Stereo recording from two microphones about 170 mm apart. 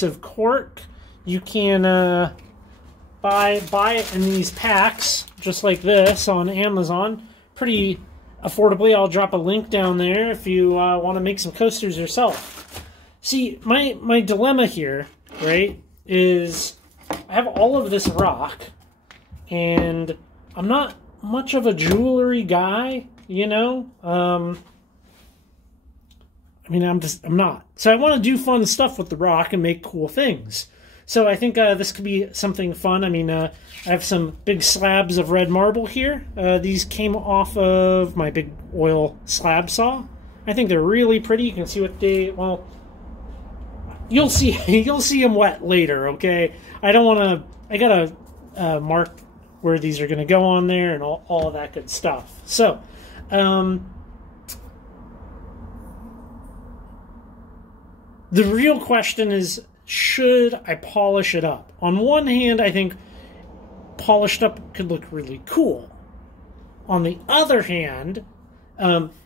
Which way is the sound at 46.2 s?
45° left (ahead or behind).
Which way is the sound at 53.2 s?
60° left (ahead or behind).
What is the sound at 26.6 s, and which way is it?
Speech, 45° left (ahead or behind).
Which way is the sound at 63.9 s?
60° left (ahead or behind).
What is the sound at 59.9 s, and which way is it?
Speech, 65° left (ahead or behind).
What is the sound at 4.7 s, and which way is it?
Speech, 35° left (ahead or behind).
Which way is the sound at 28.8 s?
60° left (ahead or behind).